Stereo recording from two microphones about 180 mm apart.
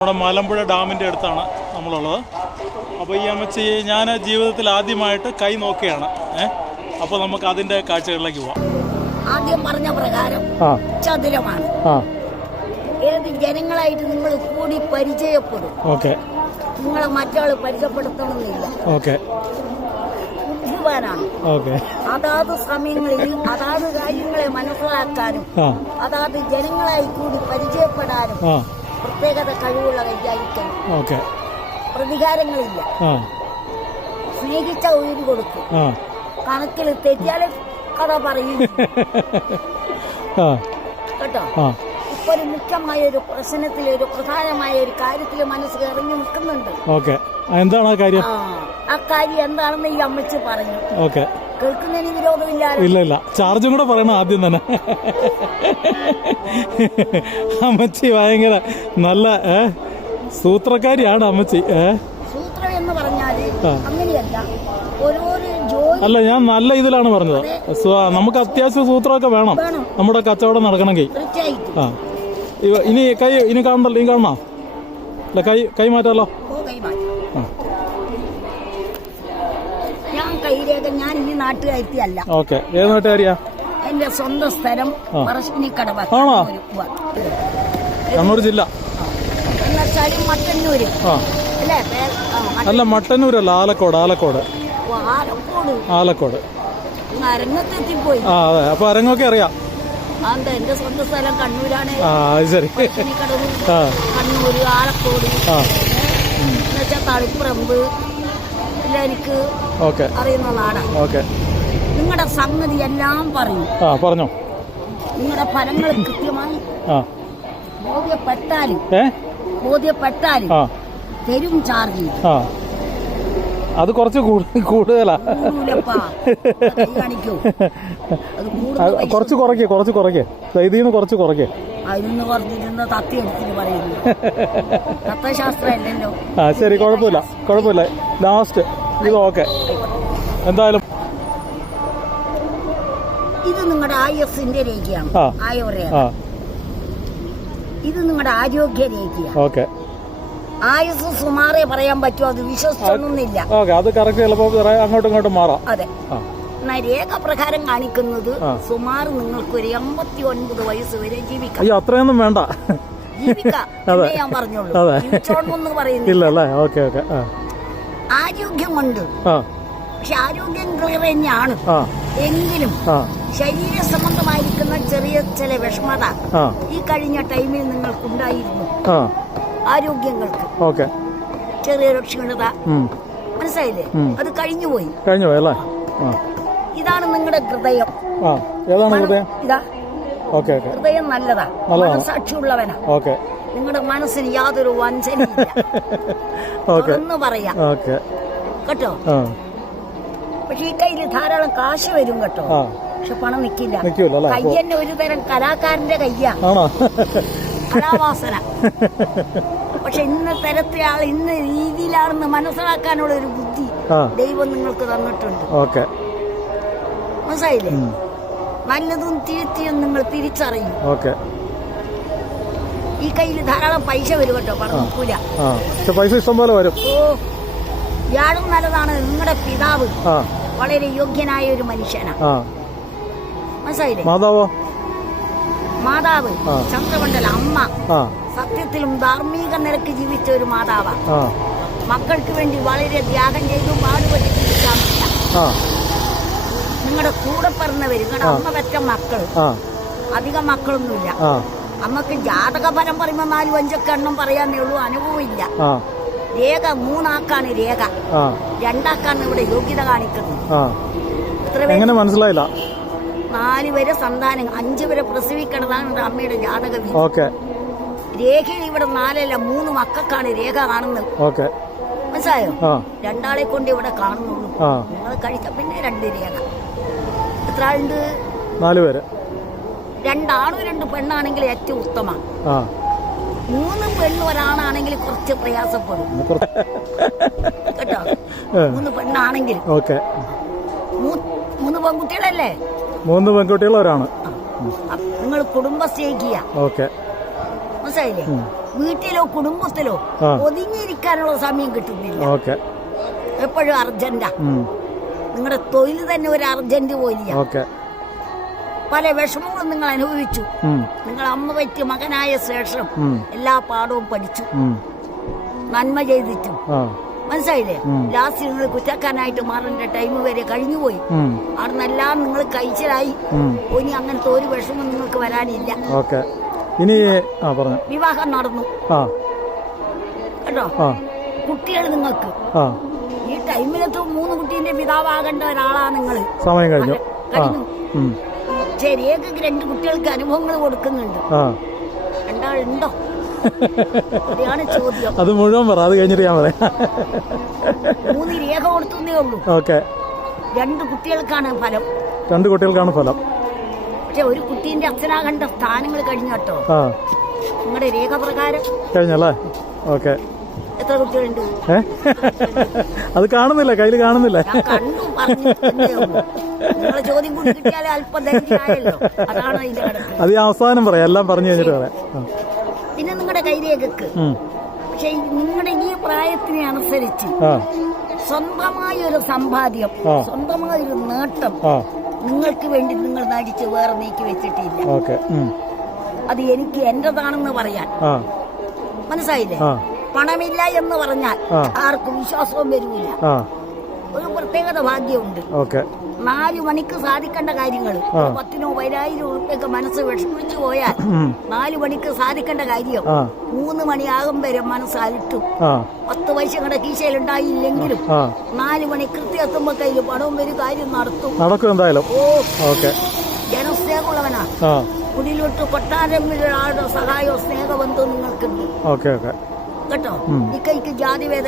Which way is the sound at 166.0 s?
15° left (ahead or behind).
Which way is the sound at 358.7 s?
15° left (ahead or behind).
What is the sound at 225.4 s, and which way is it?
Speech, 15° left (ahead or behind).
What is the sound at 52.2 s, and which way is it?
A woman's voice, 10° left (ahead or behind).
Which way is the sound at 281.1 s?
Centre (ahead or behind).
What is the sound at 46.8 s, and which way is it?
Speech, 45° left (ahead or behind).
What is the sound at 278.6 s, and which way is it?
Speech, 15° left (ahead or behind).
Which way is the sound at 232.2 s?
15° left (ahead or behind).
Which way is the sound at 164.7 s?
20° left (ahead or behind).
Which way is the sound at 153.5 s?
10° left (ahead or behind).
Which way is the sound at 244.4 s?
45° left (ahead or behind).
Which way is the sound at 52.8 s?
50° left (ahead or behind).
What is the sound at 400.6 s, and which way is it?
A woman's voice, centre (ahead or behind).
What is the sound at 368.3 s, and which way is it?
Speech, 15° left (ahead or behind).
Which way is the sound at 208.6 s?
15° left (ahead or behind).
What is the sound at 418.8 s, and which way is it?
Speech, 15° left (ahead or behind).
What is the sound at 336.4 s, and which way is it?
Speech, 15° left (ahead or behind).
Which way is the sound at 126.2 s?
10° right (ahead or behind).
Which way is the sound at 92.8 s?
25° left (ahead or behind).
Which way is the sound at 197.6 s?
20° left (ahead or behind).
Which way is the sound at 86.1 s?
15° left (ahead or behind).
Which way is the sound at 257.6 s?
Centre (ahead or behind).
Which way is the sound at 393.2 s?
15° left (ahead or behind).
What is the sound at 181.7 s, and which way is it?
Speech, centre (ahead or behind).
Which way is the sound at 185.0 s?
15° left (ahead or behind).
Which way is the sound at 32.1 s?
15° left (ahead or behind).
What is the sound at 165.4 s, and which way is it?
Speech, centre (ahead or behind).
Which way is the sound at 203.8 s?
20° left (ahead or behind).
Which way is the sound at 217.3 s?
Centre (ahead or behind).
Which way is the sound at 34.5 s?
15° left (ahead or behind).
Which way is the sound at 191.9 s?
10° right (ahead or behind).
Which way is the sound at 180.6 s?
15° left (ahead or behind).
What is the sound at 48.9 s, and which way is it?
A woman's voice, 10° left (ahead or behind).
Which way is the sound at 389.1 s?
Centre (ahead or behind).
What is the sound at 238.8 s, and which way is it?
Speech, centre (ahead or behind).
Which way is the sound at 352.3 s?
15° left (ahead or behind).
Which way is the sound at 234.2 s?
15° left (ahead or behind).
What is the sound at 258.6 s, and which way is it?
A woman's voice, centre (ahead or behind).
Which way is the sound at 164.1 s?
Centre (ahead or behind).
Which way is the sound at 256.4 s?
Centre (ahead or behind).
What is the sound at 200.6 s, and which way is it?
Speech, 10° right (ahead or behind).